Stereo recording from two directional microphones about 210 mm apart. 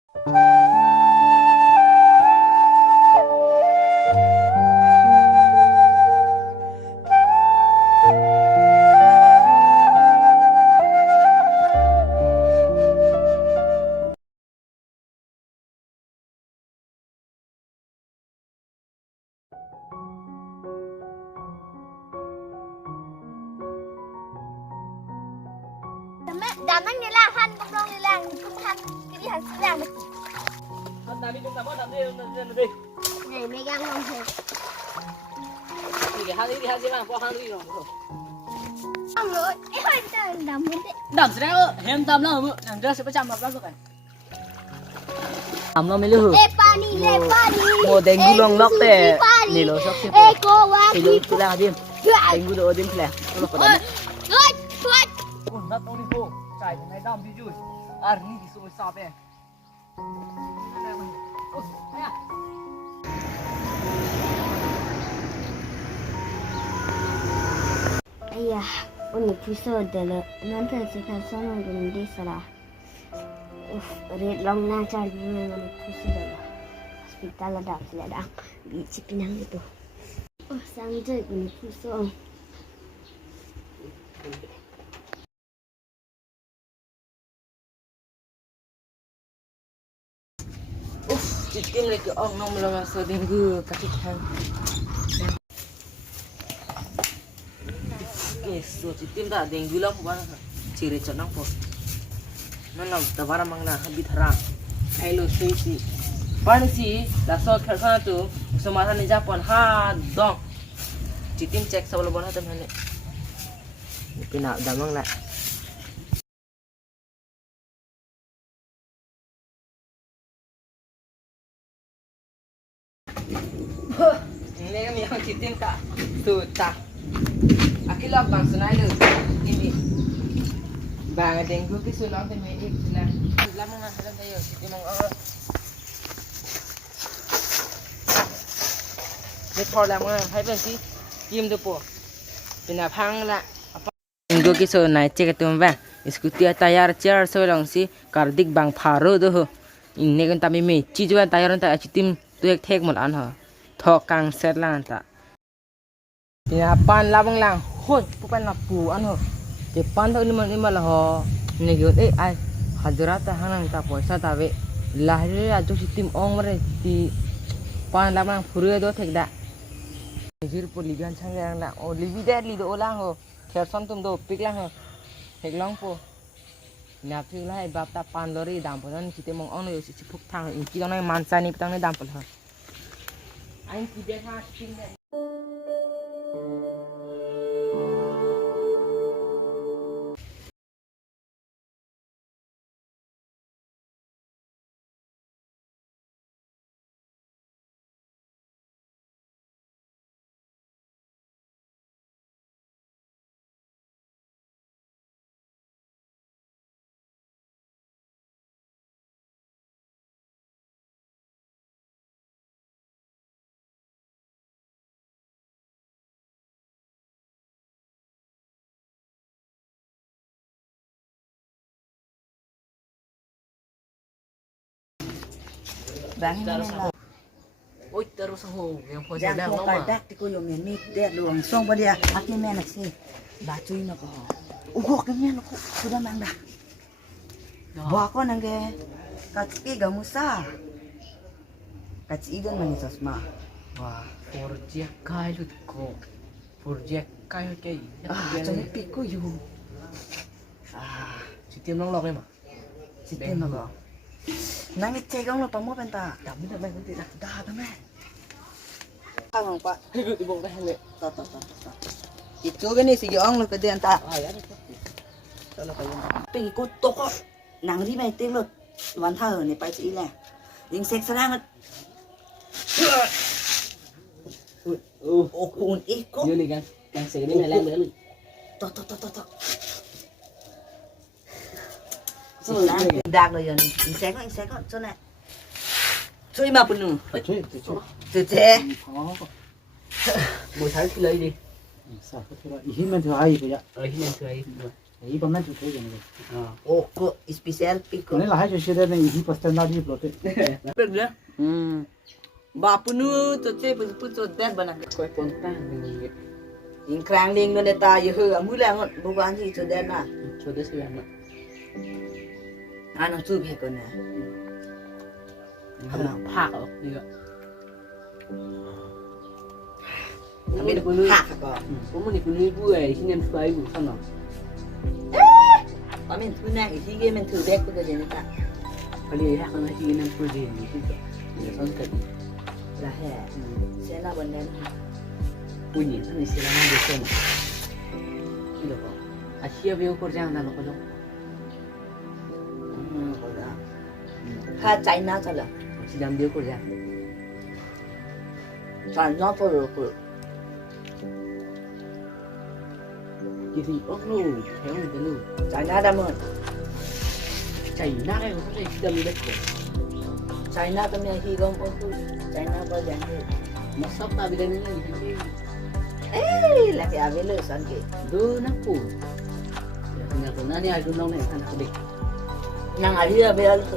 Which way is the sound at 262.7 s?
25° left (ahead or behind).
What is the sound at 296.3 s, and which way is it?
Speech, 5° right (ahead or behind).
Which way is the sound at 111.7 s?
Centre (ahead or behind).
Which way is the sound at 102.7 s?
5° left (ahead or behind).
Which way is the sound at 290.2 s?
Centre (ahead or behind).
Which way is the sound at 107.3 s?
Centre (ahead or behind).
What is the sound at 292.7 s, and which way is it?
Speech, 20° left (ahead or behind).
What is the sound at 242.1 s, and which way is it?
A woman's voice, 15° left (ahead or behind).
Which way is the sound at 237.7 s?
Centre (ahead or behind).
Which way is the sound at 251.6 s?
15° right (ahead or behind).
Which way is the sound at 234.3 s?
5° left (ahead or behind).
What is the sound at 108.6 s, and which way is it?
Speech, 10° right (ahead or behind).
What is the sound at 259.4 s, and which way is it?
A woman's voice, 20° left (ahead or behind).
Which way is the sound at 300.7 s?
25° right (ahead or behind).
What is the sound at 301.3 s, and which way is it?
Speech, 15° right (ahead or behind).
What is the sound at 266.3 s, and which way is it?
A woman's voice, 15° left (ahead or behind).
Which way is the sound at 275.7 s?
20° left (ahead or behind).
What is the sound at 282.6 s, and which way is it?
Speech, 20° left (ahead or behind).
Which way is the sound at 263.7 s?
Centre (ahead or behind).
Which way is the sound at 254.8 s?
Centre (ahead or behind).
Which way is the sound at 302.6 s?
25° right (ahead or behind).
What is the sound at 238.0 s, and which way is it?
A woman's voice, 10° left (ahead or behind).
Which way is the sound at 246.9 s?
15° right (ahead or behind).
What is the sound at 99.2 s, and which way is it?
Speech, centre (ahead or behind).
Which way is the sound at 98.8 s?
10° right (ahead or behind).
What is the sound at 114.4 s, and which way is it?
Speech, centre (ahead or behind).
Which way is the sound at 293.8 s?
5° right (ahead or behind).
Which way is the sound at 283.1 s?
Centre (ahead or behind).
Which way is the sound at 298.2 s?
25° left (ahead or behind).